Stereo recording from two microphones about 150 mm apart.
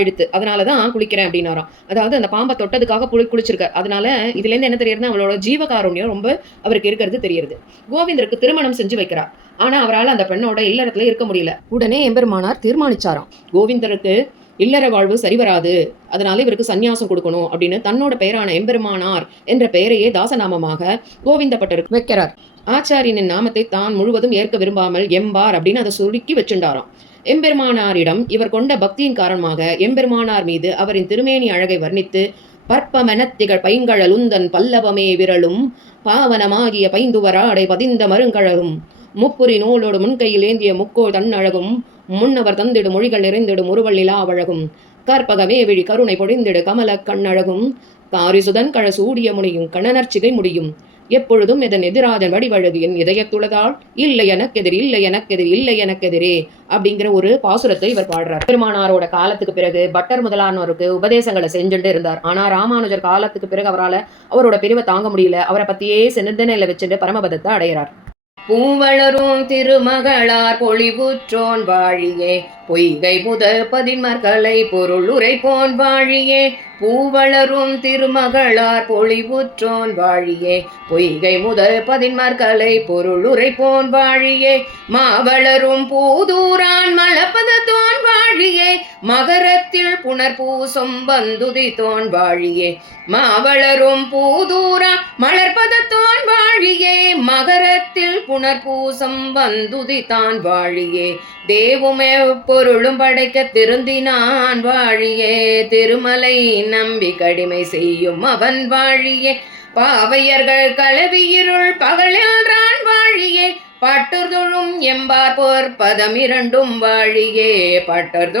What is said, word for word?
எடுத்து அதனால தான் குளிக்கிறேன் அப்படின்னாராம். அதாவது அந்த பாம்பை தொட்டதுக்காக புளி குளிச்சிருக்காரு. அதனால இதுலேருந்து என்ன தெரியுதுன்னா அவளோட ஜீவகாருண்யம் ரொம்ப அவருக்கு இருக்கிறது தெரியுது. கோவிந்தருக்கு திருமணம் செஞ்சு வைக்கிறார். ஆனால் அவரால் அந்த பெண்ணோட இல்லறத்துல இருக்க முடியல. உடனே எம்பெருமானார் தீர்மானிச்சாராம், கோவிந்தருக்கு இல்லற வாழ்வு சரி வராது, அதனால இவருக்கு சன்னியாசம் கொடுக்கணும் அப்படின்னு தன்னோட பெயரான எம்பெருமானார் என்ற பெயரையே தாசநாமமாக கோவிந்தப்பட்டருக்கு வைக்கிறார். ஆச்சாரியனின் நாமத்தை தான் முழுவதும் ஏற்க விரும்பாமல் எம்பார் அப்படின்னு அதை சுருக்கி வச்சுட்டாராம். எம்பெருமானாரிடம் இவர் கொண்ட பக்தியின் காரணமாக எம்பெருமானார் மீது அவரின் திருமேனி அழகை வர்ணித்து பற்பமெனத்திகள் பைங்கழலுந்தன் பல்லவமே விரலும் பாவனமாகிய பைந்துவராடை பதிந்த மருங்கழகும் முப்புரி நூலோடு முன்கையில் ஏந்திய முக்கோள் தன்னழகும் முன்னவர் தந்திடு மொழிகள் நிறைந்திடும் முறுவல் நிலாவழகும் கற்பகமே விழி கருணை பொழிந்திடு கமல கண்ணழகும் காரிசுதன் கழ சூடிய முனியும் கணனர்ச்சிகை முடியும் எப்பொழுதும் இதன் எதிராதன் வடிவழகு என் இதயத்துளதால் இல்லை எனக்கெதிர் இல்லை எனக்கெதிர் இல்லை எனக்கெதிரே அப்படிங்கிற ஒரு பாசுரத்தை இவர் பாடுறார். பெருமானாரோட காலத்துக்கு பிறகு பட்டர் முதலானோருக்கு உபதேசங்களை செஞ்சுட்டு இருந்தார். ஆனா ராமானுஜர் காலத்துக்கு பிறகு அவரால் அவரோட பிரிவை தாங்க முடியல. அவரை பத்தியே சிந்தனையில வச்சுட்டு பரமபதத்தை அடைகிறார். பூவளரும் திருமகளார் பொழிவுற்றோன் வாழியே பொய்கை முத பதின்மர்களை பொருளுரை போன் வாழியே பூவளரும் திருமகளார் பொழிவுற்றோன் வாழியே பொய்கை முத பதின்மர்களை பொருளுரை போன் வாழியே மாவளரும் பூதூரான் மலப்பதத்தோன் வாழியே மகரத்தில் புனர்பூசும் வந்துதி தோன் வாழியே மாவளரும் பூதூரா மலர்பதத்தோன் வாழியே மகரத்தில் புனர்பூசம் வந்துதி தான் வாழியே தேவுமே பொருளும் படைக்க திருந்தினான் வாழியே திருமலை நம்பி கடிமை செய்யும் அவன் வாழியே பாவையர்கள் கலவியிருள் பகலில்றான் வாழியே பட்டர்தொழும் எம்பார் போர் பதம் இரண்டும் வாழியே பட்டர்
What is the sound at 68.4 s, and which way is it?
Speech, 85° right.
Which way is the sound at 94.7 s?
90° right.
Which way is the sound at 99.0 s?
90° right.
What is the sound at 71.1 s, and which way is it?
Speech, 90° right.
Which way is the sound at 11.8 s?
30° right (ahead or behind).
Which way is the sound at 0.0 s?
60° right (ahead or behind).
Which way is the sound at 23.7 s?
50° right (ahead or behind).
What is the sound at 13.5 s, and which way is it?
Speech, 45° right (ahead or behind).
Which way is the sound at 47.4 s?
45° right (ahead or behind).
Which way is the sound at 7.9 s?
75° right (ahead or behind).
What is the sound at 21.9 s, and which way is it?
A woman's voice, 25° right (ahead or behind).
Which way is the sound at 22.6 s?
50° right (ahead or behind).